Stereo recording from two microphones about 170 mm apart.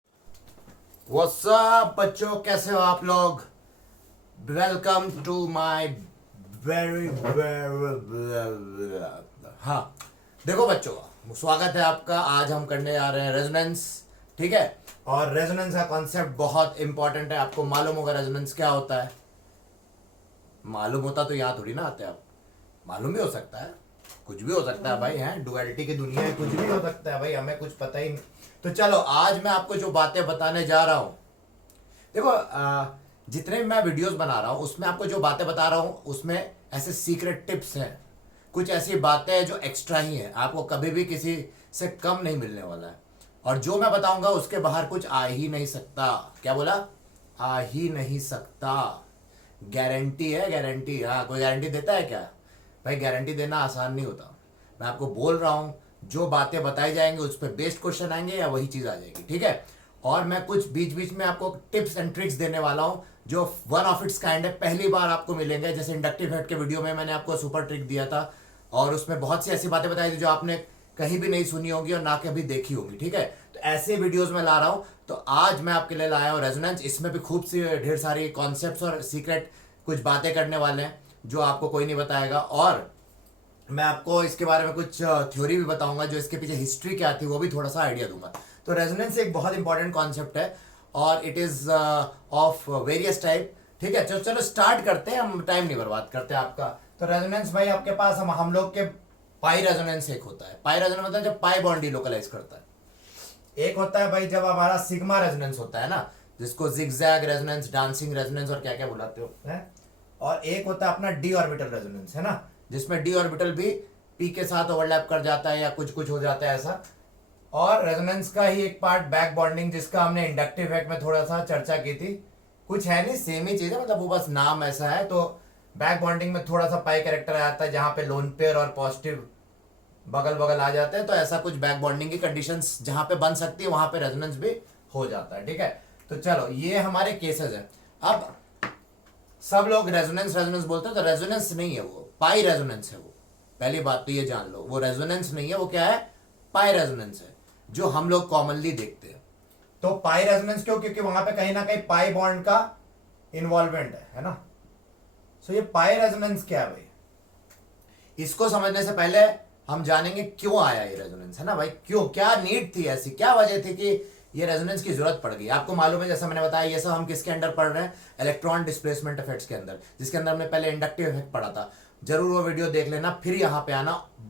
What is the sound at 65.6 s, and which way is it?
Speech, 20° left (ahead or behind).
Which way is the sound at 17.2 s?
15° left (ahead or behind).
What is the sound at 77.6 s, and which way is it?
Speech, 15° left (ahead or behind).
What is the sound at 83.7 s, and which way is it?
Speech, 30° left (ahead or behind).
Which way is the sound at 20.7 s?
15° left (ahead or behind).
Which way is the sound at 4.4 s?
10° left (ahead or behind).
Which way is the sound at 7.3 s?
10° left (ahead or behind).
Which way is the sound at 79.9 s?
20° left (ahead or behind).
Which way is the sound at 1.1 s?
5° right (ahead or behind).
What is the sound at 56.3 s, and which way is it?
Speech, 20° left (ahead or behind).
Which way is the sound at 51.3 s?
20° left (ahead or behind).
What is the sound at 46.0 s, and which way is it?
Speech, 20° left (ahead or behind).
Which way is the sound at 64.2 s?
15° left (ahead or behind).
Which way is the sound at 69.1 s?
25° left (ahead or behind).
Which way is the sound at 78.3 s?
25° left (ahead or behind).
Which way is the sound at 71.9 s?
15° left (ahead or behind).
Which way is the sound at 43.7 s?
15° left (ahead or behind).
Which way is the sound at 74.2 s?
25° left (ahead or behind).